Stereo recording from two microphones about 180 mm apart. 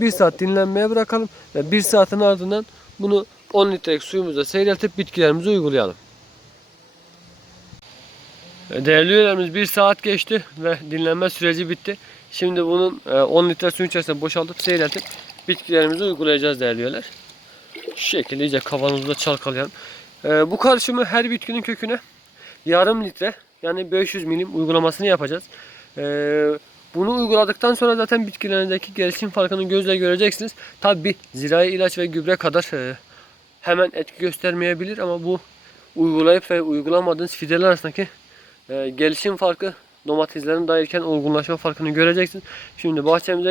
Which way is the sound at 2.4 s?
Centre (ahead or behind).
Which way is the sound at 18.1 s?
30° left (ahead or behind).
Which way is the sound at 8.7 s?
Centre (ahead or behind).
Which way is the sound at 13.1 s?
20° left (ahead or behind).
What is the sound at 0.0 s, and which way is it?
Speech, 15° left (ahead or behind).